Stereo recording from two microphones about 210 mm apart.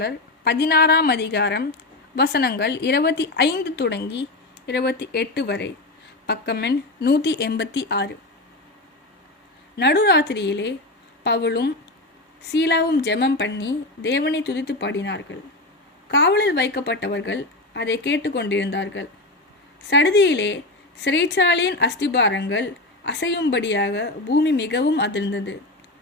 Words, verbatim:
பதினாறாம் அதிகாரம் வசனங்கள் இருபத்தி ஐந்து தொடங்கி இருபத்தி எட்டு வரை. பக்கமெண் நூற்றி எண்பத்தி ஆறு. நடுராத்திரியிலே பவுலும் சீலாவும் ஜெபம் பண்ணி தேவனை துதித்து பாடினார்கள். காவலில் வைக்கப்பட்டவர்கள் அதை கேட்டுக்கொண்டிருந்தார்கள். சடுதியிலே சிறைச்சாலையின் அஸ்திபாரங்கள் அசையும்படியாக பூமி மிகவும் அதிர்ந்தது.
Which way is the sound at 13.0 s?
55° left (ahead or behind).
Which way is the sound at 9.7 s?
50° left (ahead or behind).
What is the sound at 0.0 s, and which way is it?
A woman's voice, 50° left (ahead or behind).